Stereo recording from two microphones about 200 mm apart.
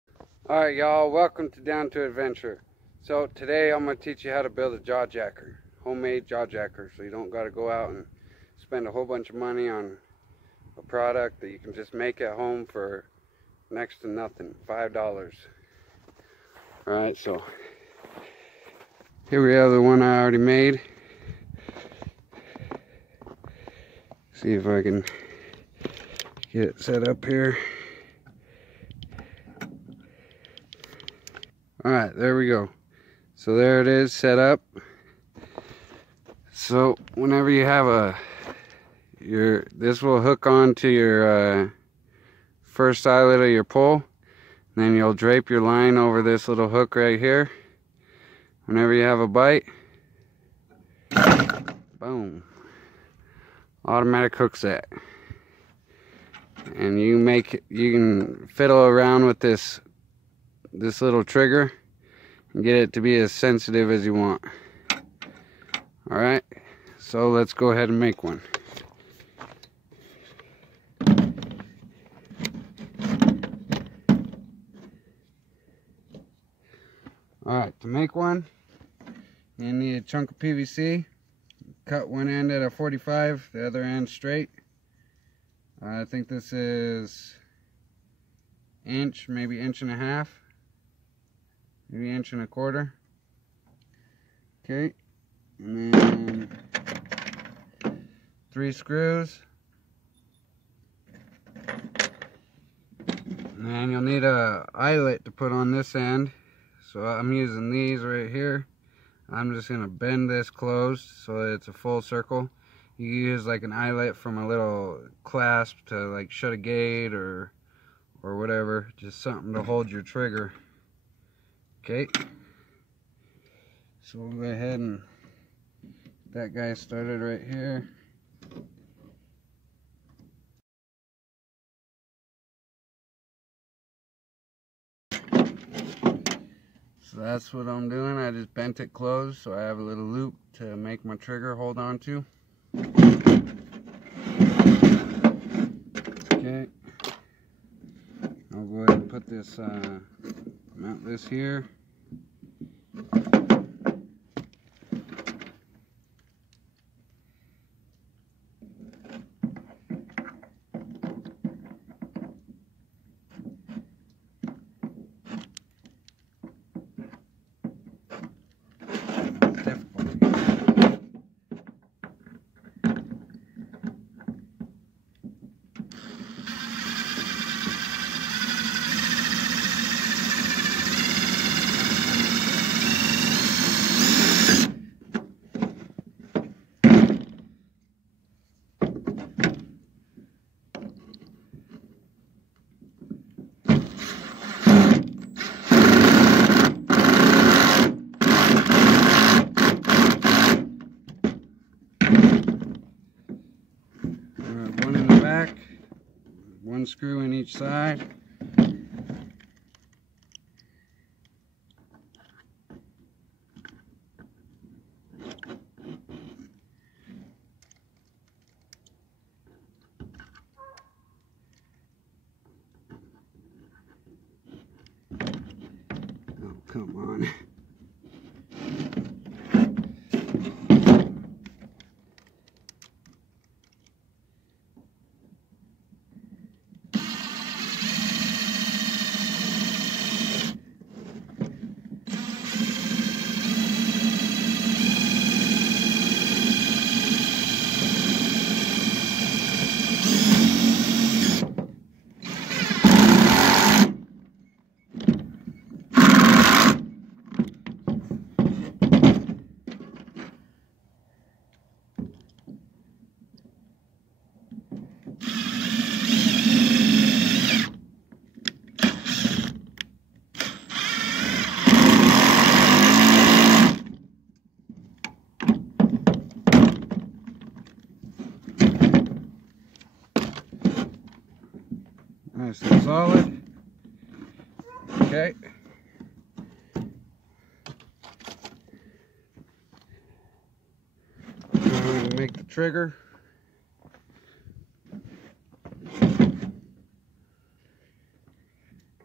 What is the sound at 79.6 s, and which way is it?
Speech, centre (ahead or behind).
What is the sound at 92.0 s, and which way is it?
Speech, 5° right (ahead or behind).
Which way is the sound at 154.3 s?
30° right (ahead or behind).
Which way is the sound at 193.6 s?
15° right (ahead or behind).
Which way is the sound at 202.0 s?
20° right (ahead or behind).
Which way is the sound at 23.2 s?
15° right (ahead or behind).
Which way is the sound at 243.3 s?
20° right (ahead or behind).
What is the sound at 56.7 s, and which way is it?
Speech, 5° right (ahead or behind).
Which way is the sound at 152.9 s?
20° right (ahead or behind).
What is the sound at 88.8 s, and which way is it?
Speech, 5° right (ahead or behind).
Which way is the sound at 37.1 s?
10° right (ahead or behind).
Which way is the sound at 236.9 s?
20° right (ahead or behind).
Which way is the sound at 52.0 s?
5° right (ahead or behind).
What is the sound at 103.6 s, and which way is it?
Speech, 5° left (ahead or behind).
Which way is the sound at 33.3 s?
5° right (ahead or behind).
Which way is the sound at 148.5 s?
10° right (ahead or behind).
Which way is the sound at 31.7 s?
5° right (ahead or behind).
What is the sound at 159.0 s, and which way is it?
Wood, 20° right (ahead or behind).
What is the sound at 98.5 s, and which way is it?
Speech, centre (ahead or behind).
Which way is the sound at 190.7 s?
15° right (ahead or behind).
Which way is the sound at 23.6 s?
5° right (ahead or behind).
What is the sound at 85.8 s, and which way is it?
Speech, 10° right (ahead or behind).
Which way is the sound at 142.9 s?
25° right (ahead or behind).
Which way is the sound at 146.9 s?
25° right (ahead or behind).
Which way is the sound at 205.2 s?
10° right (ahead or behind).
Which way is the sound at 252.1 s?
15° right (ahead or behind).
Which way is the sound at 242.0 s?
15° right (ahead or behind).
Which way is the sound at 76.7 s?
30° left (ahead or behind).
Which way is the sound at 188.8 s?
15° right (ahead or behind).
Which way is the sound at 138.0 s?
10° right (ahead or behind).